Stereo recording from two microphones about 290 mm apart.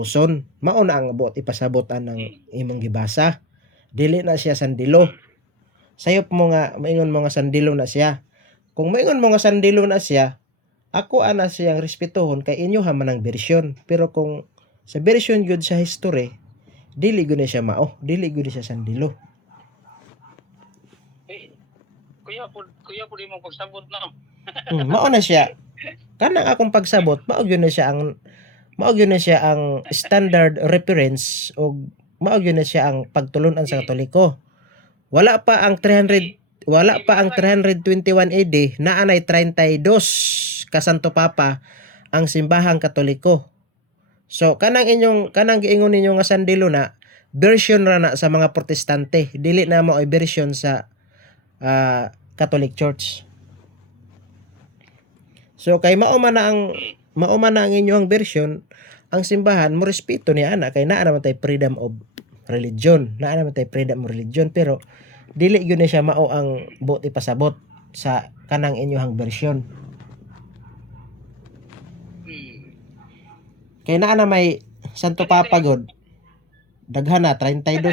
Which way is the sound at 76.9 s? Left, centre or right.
Right.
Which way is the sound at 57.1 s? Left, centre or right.
Right.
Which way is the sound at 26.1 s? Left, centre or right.
Right.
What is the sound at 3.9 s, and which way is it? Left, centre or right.
Speech, right.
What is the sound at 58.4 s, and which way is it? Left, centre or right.
Speech, right.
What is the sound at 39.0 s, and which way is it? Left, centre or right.
Speech, right.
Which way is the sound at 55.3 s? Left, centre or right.
Right.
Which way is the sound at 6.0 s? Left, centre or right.
Right.